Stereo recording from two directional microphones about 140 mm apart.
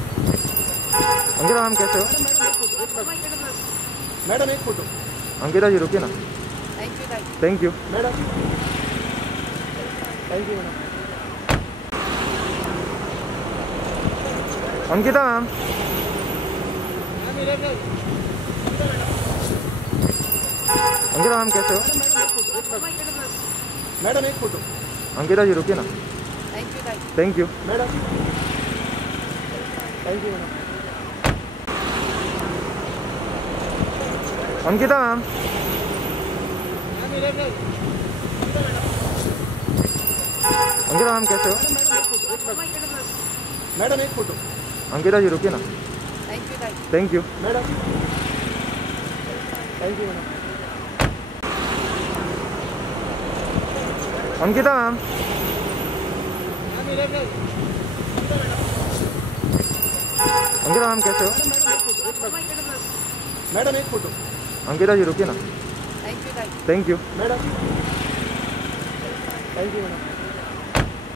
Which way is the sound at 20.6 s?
20° right (ahead or behind).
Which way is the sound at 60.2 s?
20° right (ahead or behind).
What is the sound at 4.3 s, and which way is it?
Speech, 35° right (ahead or behind).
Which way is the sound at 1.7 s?
20° right (ahead or behind).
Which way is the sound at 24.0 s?
35° right (ahead or behind).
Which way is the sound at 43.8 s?
35° right (ahead or behind).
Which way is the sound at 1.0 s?
20° right (ahead or behind).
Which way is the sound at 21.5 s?
25° right (ahead or behind).